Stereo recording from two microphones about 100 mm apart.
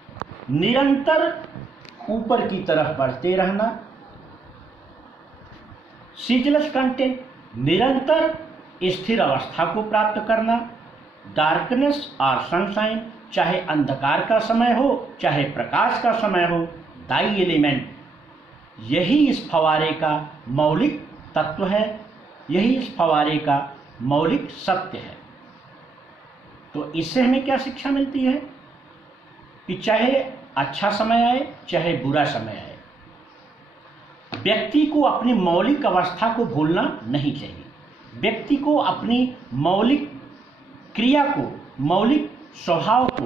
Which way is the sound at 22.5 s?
5° left (ahead or behind).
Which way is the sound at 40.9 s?
5° left (ahead or behind).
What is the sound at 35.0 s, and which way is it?
A woman's voice, 5° left (ahead or behind).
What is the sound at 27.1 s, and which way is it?
A woman's voice, centre (ahead or behind).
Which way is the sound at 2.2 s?
30° left (ahead or behind).